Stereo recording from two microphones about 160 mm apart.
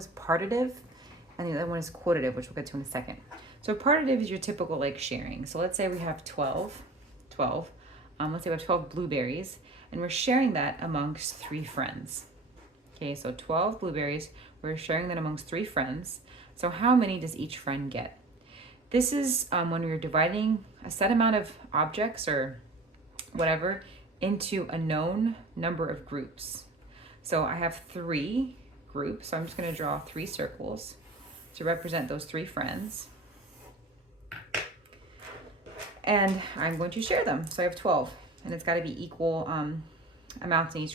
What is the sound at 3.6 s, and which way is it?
Speech, 35° right (ahead or behind).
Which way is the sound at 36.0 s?
30° right (ahead or behind).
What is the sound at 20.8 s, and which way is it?
Speech, 35° right (ahead or behind).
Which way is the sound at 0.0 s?
20° right (ahead or behind).